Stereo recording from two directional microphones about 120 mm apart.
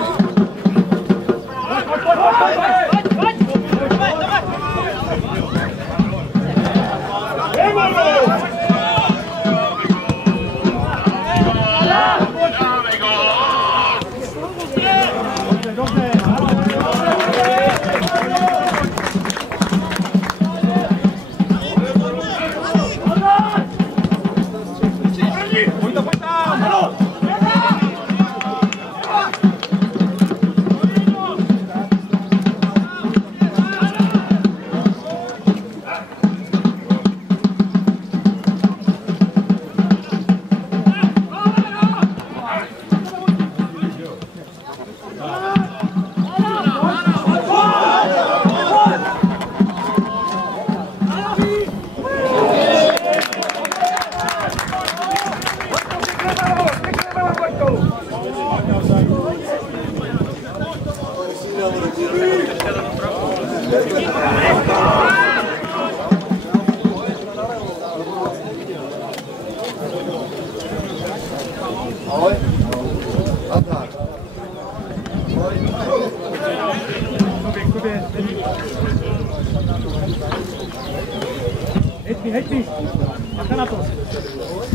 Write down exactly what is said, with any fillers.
Ahoj. A tak. Kubě, kubě. Hejď mi, hejď mi. Macha na to.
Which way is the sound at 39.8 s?
15° left (ahead or behind).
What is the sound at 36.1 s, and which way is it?
Music, 20° left (ahead or behind).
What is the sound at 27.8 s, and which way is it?
Music, 15° left (ahead or behind).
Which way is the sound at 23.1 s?
10° left (ahead or behind).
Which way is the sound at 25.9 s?
5° left (ahead or behind).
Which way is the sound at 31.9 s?
10° left (ahead or behind).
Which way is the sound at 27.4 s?
25° left (ahead or behind).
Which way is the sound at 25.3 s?
20° left (ahead or behind).